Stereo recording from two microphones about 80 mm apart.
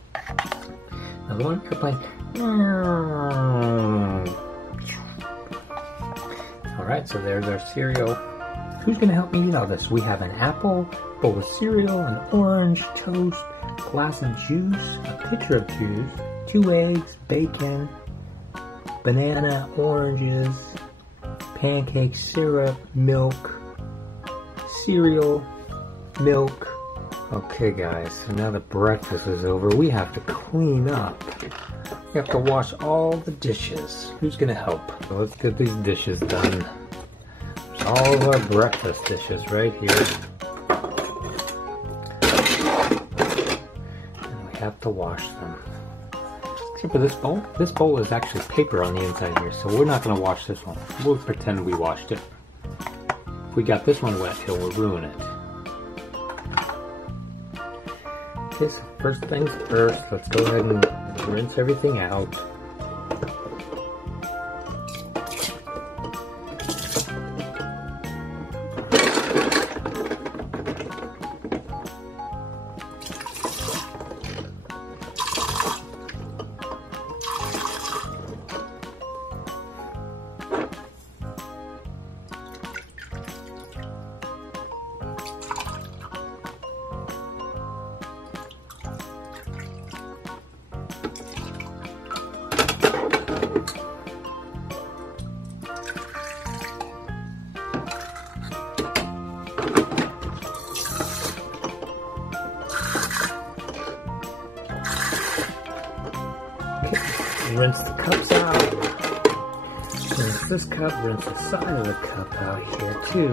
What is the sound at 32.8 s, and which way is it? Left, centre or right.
Speech, centre.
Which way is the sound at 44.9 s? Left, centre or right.
Left.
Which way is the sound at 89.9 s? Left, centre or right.
Centre.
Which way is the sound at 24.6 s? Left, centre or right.
Left.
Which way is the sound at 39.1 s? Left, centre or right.
Left.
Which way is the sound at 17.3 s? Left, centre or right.
Left.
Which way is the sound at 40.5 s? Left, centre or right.
Right.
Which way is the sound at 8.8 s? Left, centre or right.
Left.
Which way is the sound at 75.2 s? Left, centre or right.
Centre.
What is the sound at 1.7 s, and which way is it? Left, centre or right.
Speech, centre.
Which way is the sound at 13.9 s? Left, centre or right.
Left.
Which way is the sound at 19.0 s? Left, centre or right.
Left.